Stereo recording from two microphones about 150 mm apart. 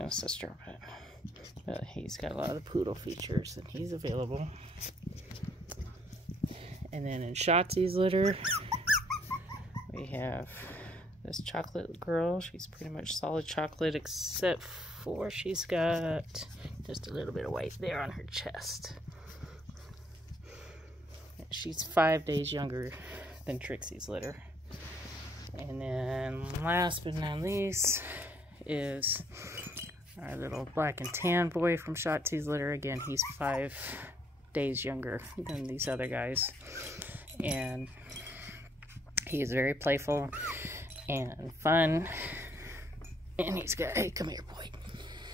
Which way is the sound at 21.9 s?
15° right (ahead or behind).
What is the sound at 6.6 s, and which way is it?
Speech, 50° right (ahead or behind).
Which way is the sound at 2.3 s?
20° right (ahead or behind).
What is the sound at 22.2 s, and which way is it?
Speech, 30° right (ahead or behind).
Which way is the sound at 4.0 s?
40° right (ahead or behind).